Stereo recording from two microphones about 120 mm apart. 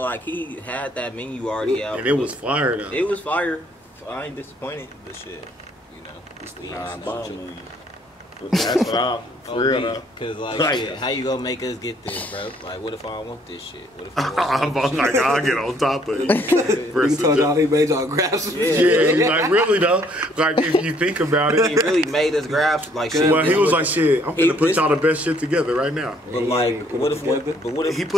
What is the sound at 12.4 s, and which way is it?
Speech, 45° left (ahead or behind).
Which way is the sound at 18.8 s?
15° right (ahead or behind).